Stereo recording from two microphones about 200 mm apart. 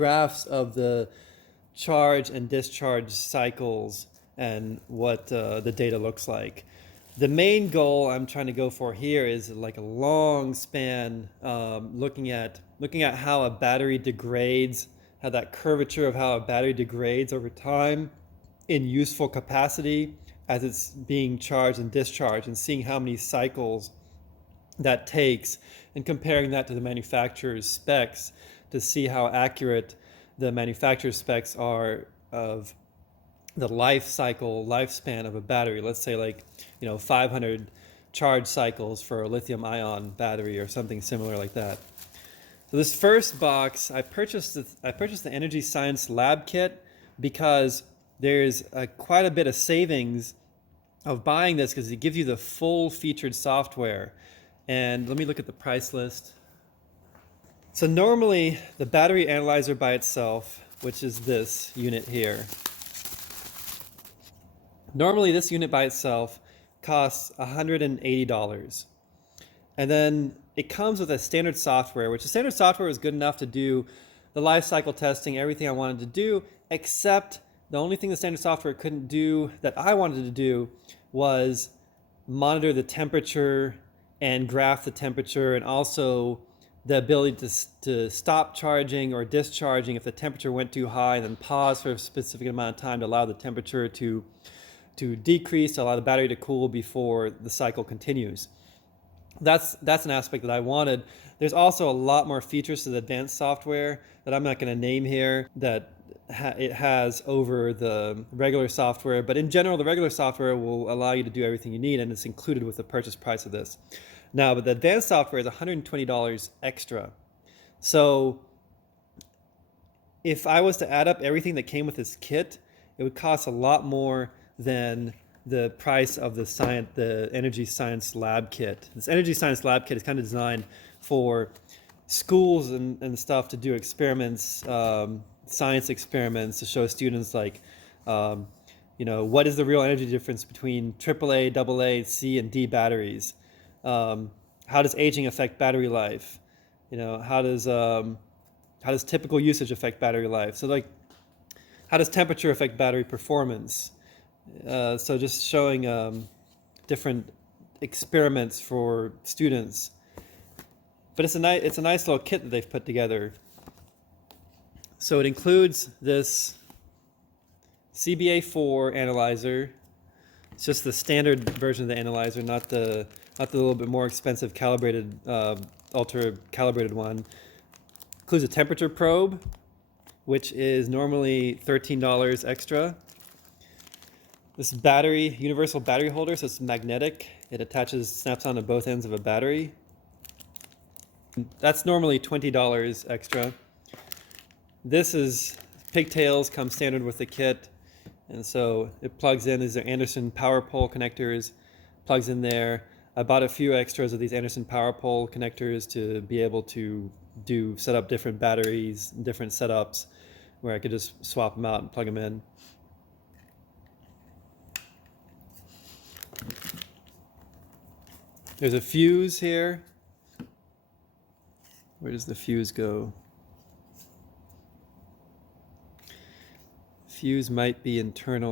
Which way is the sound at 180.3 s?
35° left (ahead or behind).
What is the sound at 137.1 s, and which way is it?
Speech, 30° left (ahead or behind).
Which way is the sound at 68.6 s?
25° left (ahead or behind).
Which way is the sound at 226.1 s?
35° left (ahead or behind).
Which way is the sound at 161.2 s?
30° left (ahead or behind).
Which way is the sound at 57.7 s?
45° left (ahead or behind).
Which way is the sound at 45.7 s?
35° left (ahead or behind).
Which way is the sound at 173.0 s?
15° left (ahead or behind).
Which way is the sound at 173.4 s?
35° left (ahead or behind).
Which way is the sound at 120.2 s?
35° left (ahead or behind).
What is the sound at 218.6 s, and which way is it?
Speech, 30° left (ahead or behind).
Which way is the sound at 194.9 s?
35° left (ahead or behind).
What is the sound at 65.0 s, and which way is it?
Speech, 25° left (ahead or behind).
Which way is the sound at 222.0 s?
30° left (ahead or behind).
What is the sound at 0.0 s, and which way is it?
Speech, 25° left (ahead or behind).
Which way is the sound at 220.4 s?
5° right (ahead or behind).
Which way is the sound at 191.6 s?
30° left (ahead or behind).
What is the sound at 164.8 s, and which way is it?
Speech, 45° left (ahead or behind).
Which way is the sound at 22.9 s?
35° left (ahead or behind).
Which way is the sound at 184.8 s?
35° left (ahead or behind).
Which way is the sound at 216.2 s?
10° left (ahead or behind).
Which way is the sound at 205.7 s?
30° left (ahead or behind).